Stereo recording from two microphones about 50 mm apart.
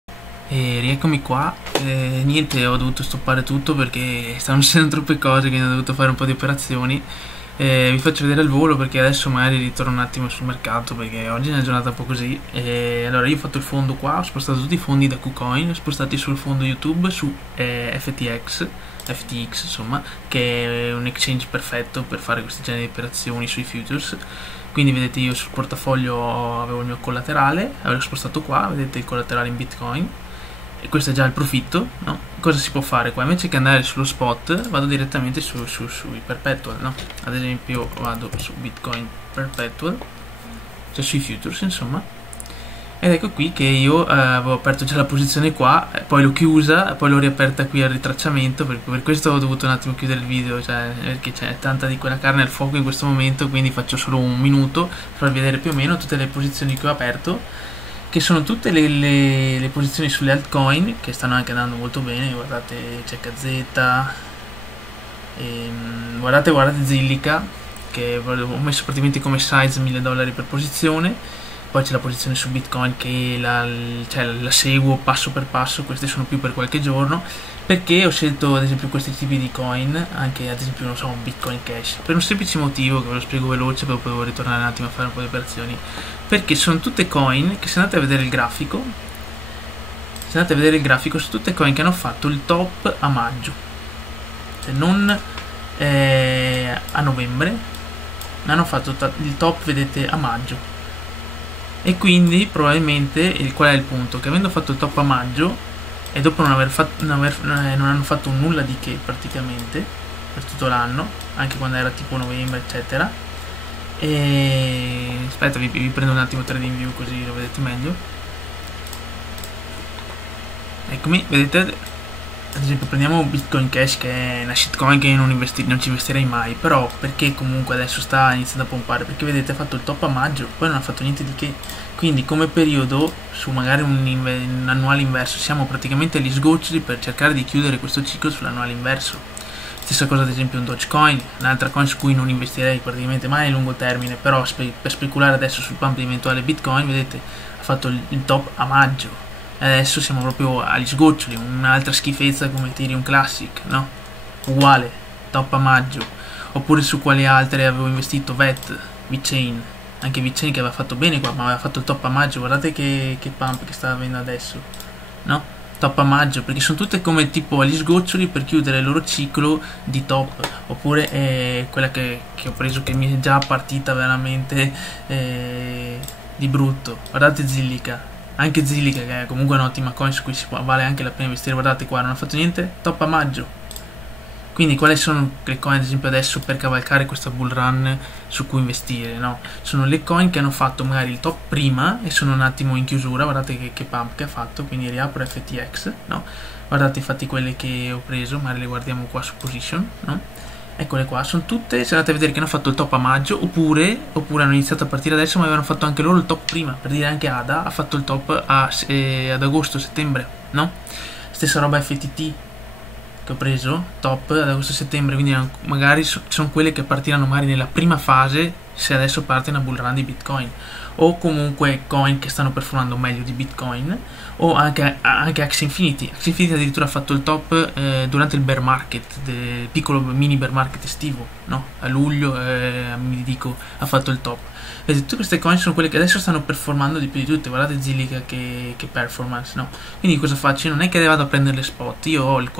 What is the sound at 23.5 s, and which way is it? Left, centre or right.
Speech, centre.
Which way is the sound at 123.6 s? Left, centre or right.
Centre.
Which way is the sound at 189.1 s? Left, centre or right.
Centre.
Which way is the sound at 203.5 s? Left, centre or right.
Right.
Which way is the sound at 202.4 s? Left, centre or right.
Right.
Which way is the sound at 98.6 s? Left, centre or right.
Centre.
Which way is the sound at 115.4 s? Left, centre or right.
Centre.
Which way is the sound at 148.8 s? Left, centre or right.
Centre.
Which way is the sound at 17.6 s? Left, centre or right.
Right.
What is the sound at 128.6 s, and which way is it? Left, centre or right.
Speech, centre.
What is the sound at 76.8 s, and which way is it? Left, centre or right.
Speech, centre.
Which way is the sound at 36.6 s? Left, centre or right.
Centre.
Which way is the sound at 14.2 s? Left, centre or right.
Right.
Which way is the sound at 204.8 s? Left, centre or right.
Centre.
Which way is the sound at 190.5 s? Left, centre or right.
Centre.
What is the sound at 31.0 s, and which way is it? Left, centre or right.
Speech, centre.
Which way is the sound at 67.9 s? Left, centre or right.
Centre.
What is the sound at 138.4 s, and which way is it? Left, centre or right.
Speech, centre.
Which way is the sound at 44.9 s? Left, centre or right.
Centre.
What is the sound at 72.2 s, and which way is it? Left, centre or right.
Speech, centre.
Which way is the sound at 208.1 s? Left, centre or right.
Centre.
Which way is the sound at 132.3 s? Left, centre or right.
Centre.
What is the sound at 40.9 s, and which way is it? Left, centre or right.
Speech, right.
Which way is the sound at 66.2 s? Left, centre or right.
Centre.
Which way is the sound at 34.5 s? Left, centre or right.
Centre.